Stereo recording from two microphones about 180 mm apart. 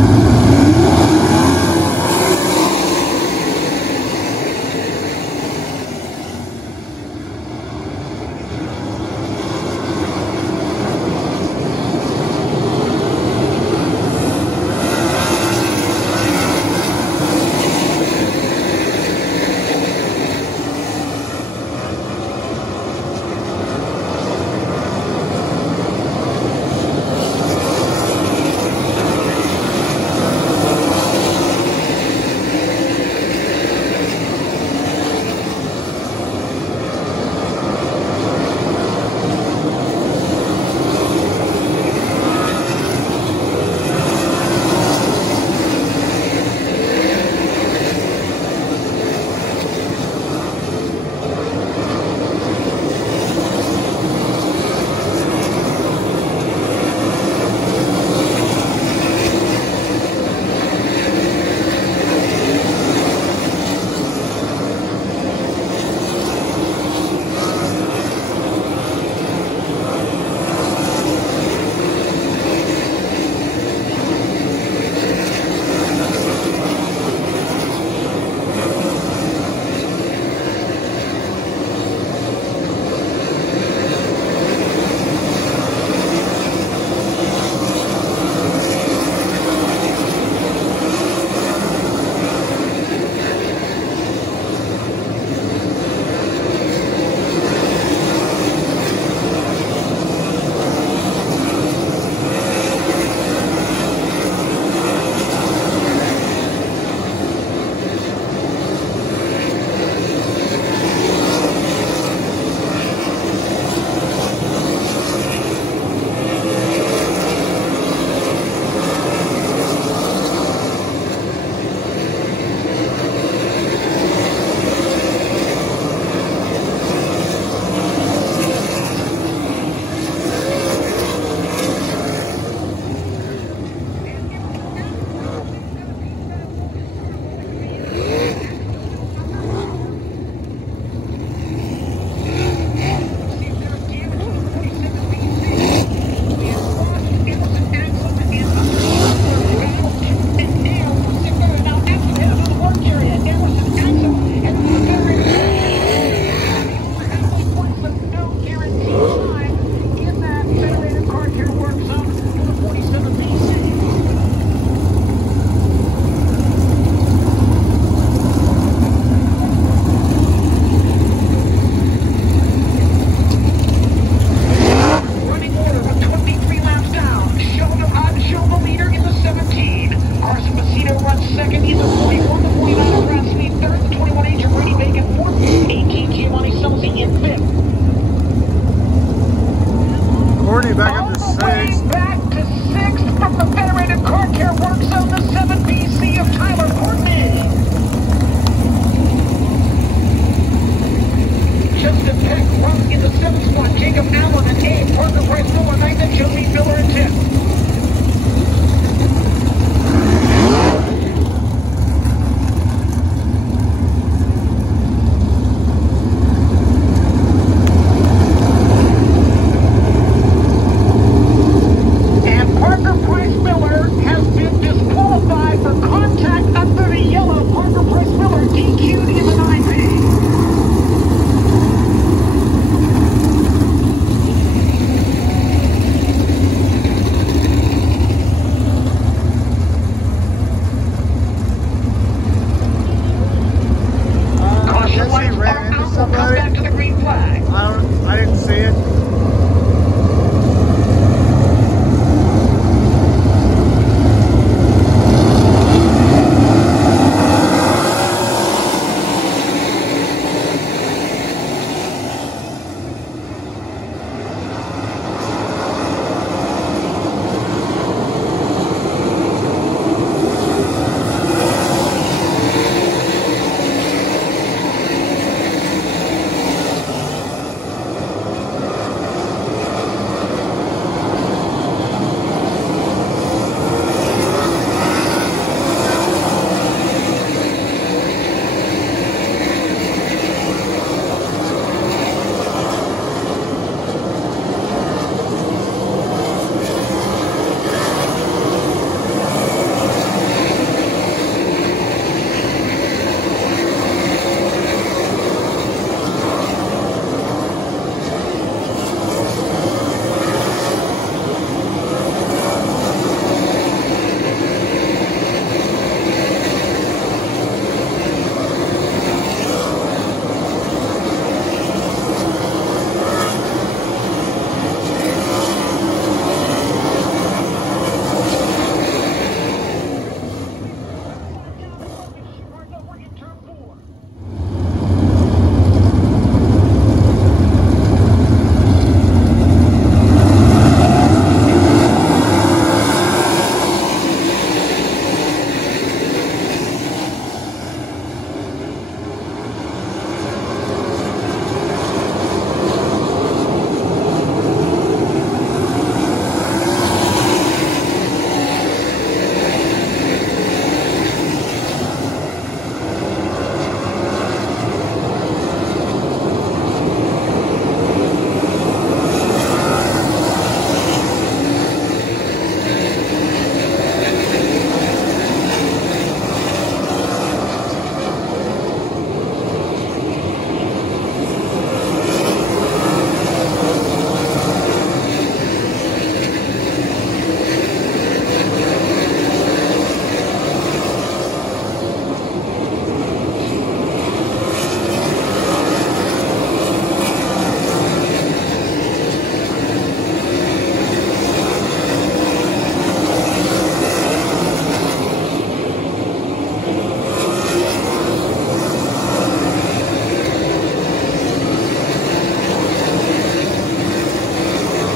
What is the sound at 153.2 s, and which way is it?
Vehicle, 35° right (ahead or behind).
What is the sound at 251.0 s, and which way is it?
Vehicle, 15° right (ahead or behind).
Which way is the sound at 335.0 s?
15° right (ahead or behind).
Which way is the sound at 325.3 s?
Centre (ahead or behind).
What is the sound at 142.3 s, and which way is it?
Vehicle, 65° left (ahead or behind).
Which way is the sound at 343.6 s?
35° left (ahead or behind).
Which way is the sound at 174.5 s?
5° right (ahead or behind).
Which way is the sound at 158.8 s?
30° right (ahead or behind).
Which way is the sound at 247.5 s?
15° left (ahead or behind).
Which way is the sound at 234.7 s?
60° left (ahead or behind).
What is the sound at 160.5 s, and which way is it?
Vehicle, 50° right (ahead or behind).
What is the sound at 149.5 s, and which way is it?
Vehicle, 60° left (ahead or behind).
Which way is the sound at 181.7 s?
25° right (ahead or behind).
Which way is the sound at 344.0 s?
60° left (ahead or behind).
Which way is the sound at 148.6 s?
25° right (ahead or behind).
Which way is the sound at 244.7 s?
65° left (ahead or behind).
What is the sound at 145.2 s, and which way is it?
Vehicle, 60° left (ahead or behind).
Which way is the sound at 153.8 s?
55° left (ahead or behind).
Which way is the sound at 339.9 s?
5° left (ahead or behind).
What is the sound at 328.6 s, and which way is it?
Vehicle, 65° left (ahead or behind).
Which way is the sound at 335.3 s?
Centre (ahead or behind).